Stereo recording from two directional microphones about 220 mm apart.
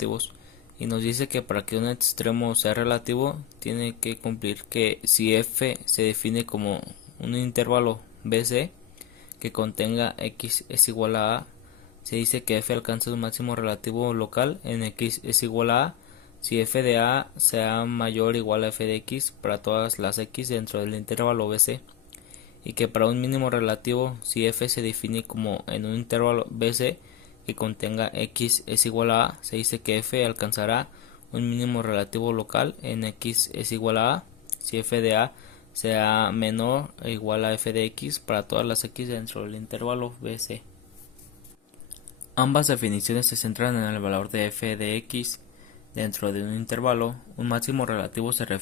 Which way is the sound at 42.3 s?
35° left (ahead or behind).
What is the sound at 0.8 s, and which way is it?
Speech, 45° left (ahead or behind).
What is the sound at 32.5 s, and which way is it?
Speech, 45° left (ahead or behind).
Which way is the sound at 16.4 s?
45° left (ahead or behind).